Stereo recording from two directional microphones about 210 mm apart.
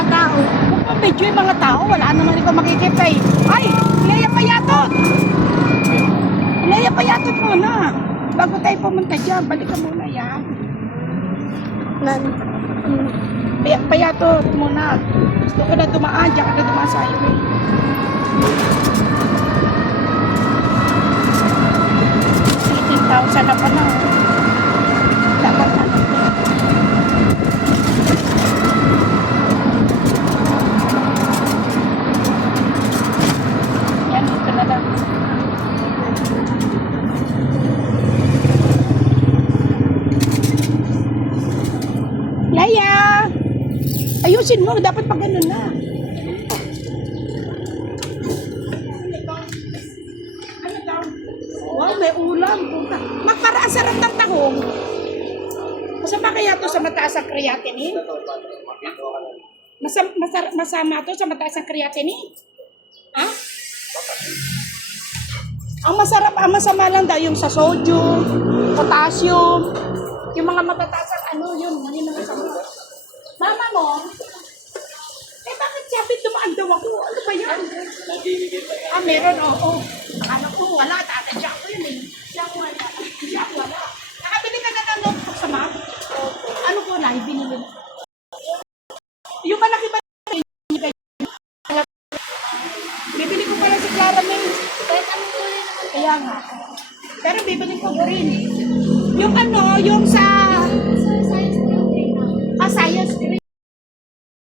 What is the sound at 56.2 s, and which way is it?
A woman's voice, 60° left (ahead or behind).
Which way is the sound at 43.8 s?
20° left (ahead or behind).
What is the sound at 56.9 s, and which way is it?
A woman's voice, 40° left (ahead or behind).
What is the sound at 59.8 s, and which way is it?
A woman's voice, 40° left (ahead or behind).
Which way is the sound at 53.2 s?
55° left (ahead or behind).